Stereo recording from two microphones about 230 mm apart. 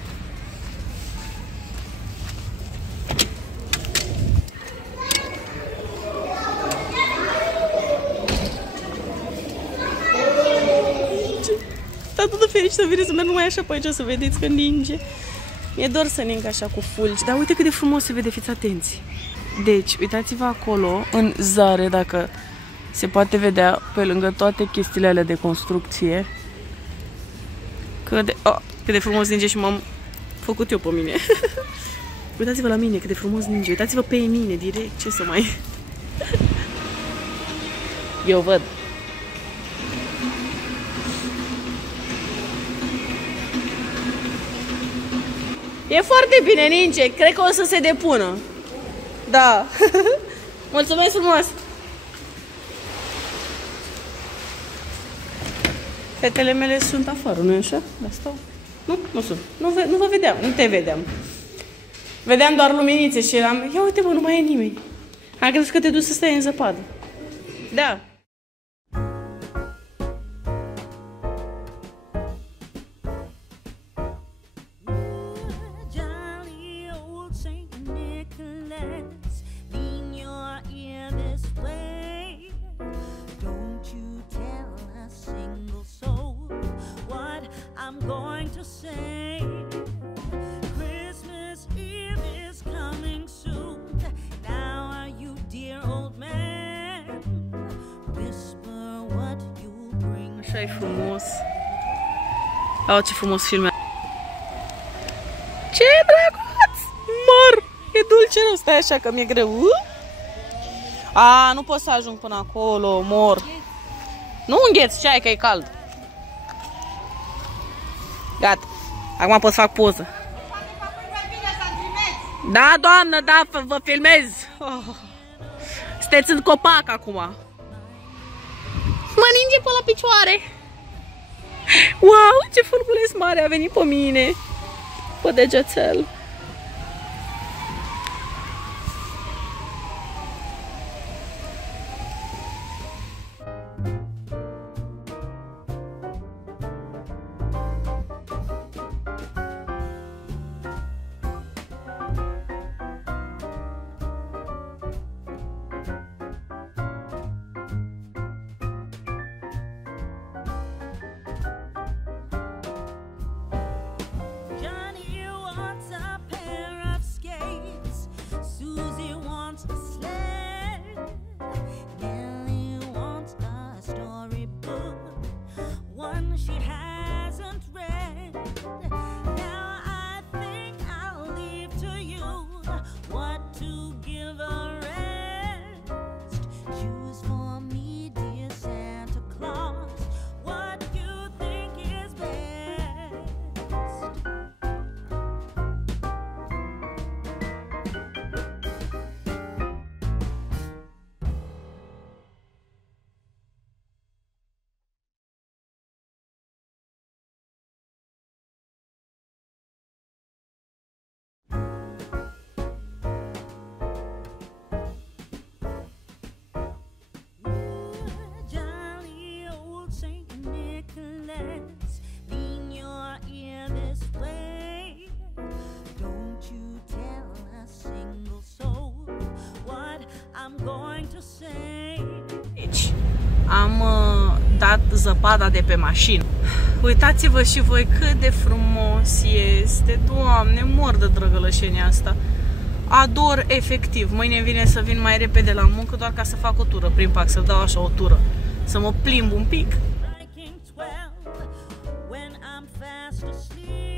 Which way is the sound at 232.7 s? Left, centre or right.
Centre.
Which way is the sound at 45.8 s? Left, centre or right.
Centre.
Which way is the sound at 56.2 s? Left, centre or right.
Centre.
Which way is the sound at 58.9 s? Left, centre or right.
Centre.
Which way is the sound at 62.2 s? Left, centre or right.
Centre.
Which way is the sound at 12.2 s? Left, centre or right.
Centre.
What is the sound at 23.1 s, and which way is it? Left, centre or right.
Speech, centre.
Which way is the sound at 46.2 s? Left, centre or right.
Centre.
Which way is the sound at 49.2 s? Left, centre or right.
Centre.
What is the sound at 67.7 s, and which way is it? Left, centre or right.
A woman's voice, centre.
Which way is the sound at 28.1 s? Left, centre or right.
Centre.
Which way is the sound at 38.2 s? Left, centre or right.
Centre.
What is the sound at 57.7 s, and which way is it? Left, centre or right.
Speech, left.